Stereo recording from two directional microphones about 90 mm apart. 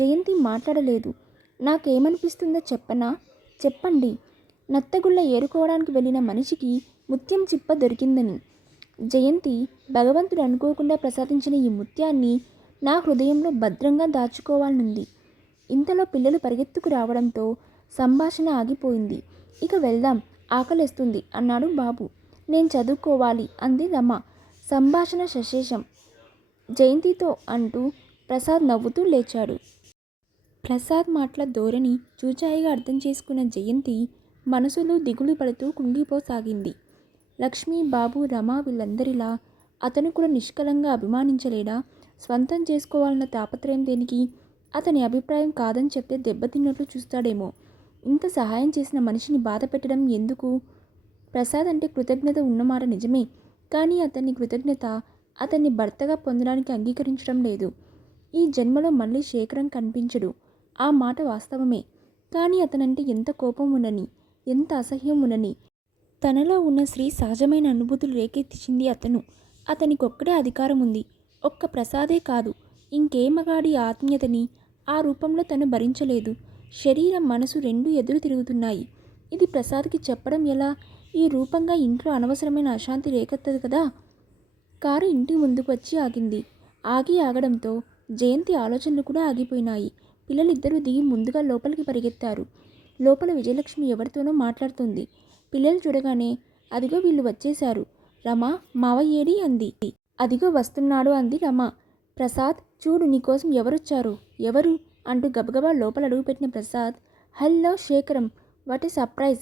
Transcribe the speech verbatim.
జయంతి మాట్లాడలేదు. నాకేమనిపిస్తుందో చెప్పనా? చెప్పండి. నత్తగుళ్ళ ఏరుకోవడానికి వెళ్ళిన మనిషికి ముత్యం చిప్ప దొరికిందని. జయంతి భగవంతుడు అనుకోకుండా ప్రసాదించిన ఈ ముత్యాన్ని నా హృదయంలో భద్రంగా దాచుకోవాలనుంది. ఇంతలో పిల్లలు పరిగెత్తుకు రావడంతో సంభాషణ ఆగిపోయింది. ఇక వెళ్దాం, ఆకలేస్తుంది అన్నాడు బాబు. నేను చదువుకోవాలి అంది రమ. సంభాషణ శేషం జయంతితో అంటూ ప్రసాద్ నవ్వుతూ లేచాడు. ప్రసాద్ మాటల ధోరణి చూచాయిగా అర్థం చేసుకున్న జయంతి మనసులో దిగులు పడుతూ కుంగిపోసాగింది. లక్ష్మి, బాబు, రమ వీళ్ళందరిలా అతను కూడా నిష్కలంగా అభిమానించలేడా? స్వంతం చేసుకోవాలన్న తాపత్రయం దేనికి? అతని అభిప్రాయం కాదని చెప్తే దెబ్బతిన్నట్లు చూస్తాడేమో. ఇంత సహాయం చేసిన మనిషిని బాధ పెట్టడం ఎందుకు? ప్రసాద్ అంటే కృతజ్ఞత ఉన్నమాట నిజమే, కానీ అతని కృతజ్ఞత అతన్ని భర్తగా పొందడానికి అంగీకరించడం లేదు. ఈ జన్మలో మళ్ళీ శేఖరం కనిపించడు, ఆ మాట వాస్తవమే. కానీ అతనంటే ఎంత కోపం ఉన్నని, ఎంత అసహ్యం ఉన్నని తనలో ఉన్న స్త్రీ సహజమైన అనుభూతులు రేకెత్తించింది అతను. అతనికొక్కడే అధికారం ఉంది. ఒక్క ప్రసాదే కాదు, ఇంకే మగాడి ఆత్మీయతని ఆ రూపంలో తను భరించలేదు. శరీరం, మనసు రెండూ ఎదురు తిరుగుతున్నాయి. ఇది ప్రసాద్కి చెప్పడం ఎలా? ఈ రూపంగా ఇంట్లో అనవసరమైన అశాంతి రేకెత్తదు కదా. కారు ఇంటి ముందుకు వచ్చి ఆగింది. ఆగి ఆగడంతో జయంతి ఆలోచనలు కూడా ఆగిపోయినాయి. పిల్లలిద్దరూ దిగి ముందుగా లోపలికి పరిగెత్తారు. లోపల విజయలక్ష్మి ఎవరితోనో మాట్లాడుతుంది. పిల్లలు చూడగానే అదిగో వీళ్ళు వచ్చేశారు. రమ, మావయ్యేడి అంది. అదిగో వస్తున్నాడు అంది రమ. ప్రసాద్, చూడు నీకోసం ఎవరొచ్చారు. ఎవరు అంటూ గబగబా లోపల అడుగుపెట్టిన Prasad, hello Shekharam, what a surprise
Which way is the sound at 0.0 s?
35° right (ahead or behind).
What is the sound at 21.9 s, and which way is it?
A woman's voice, 40° right (ahead or behind).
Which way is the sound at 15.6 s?
40° right (ahead or behind).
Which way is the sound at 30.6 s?
85° right.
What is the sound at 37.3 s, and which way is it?
A woman's voice, 55° right (ahead or behind).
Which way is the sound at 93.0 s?
40° right (ahead or behind).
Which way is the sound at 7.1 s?
30° right (ahead or behind).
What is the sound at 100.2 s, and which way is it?
A woman's voice, 40° right (ahead or behind).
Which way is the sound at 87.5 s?
50° right (ahead or behind).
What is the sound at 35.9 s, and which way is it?
Speech, 60° right (ahead or behind).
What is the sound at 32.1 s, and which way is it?
Speech, 60° right (ahead or behind).